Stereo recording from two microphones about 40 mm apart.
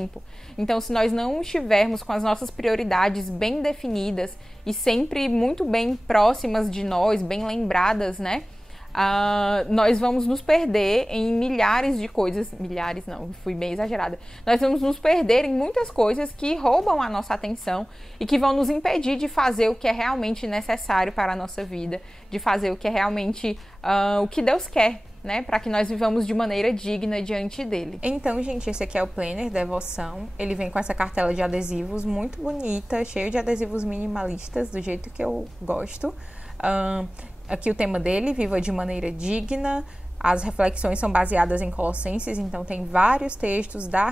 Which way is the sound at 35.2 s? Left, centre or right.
Right.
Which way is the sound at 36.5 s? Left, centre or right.
Right.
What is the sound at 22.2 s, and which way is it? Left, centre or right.
A woman's voice, centre.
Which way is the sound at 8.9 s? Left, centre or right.
Centre.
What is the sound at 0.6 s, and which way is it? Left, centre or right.
A woman's voice, centre.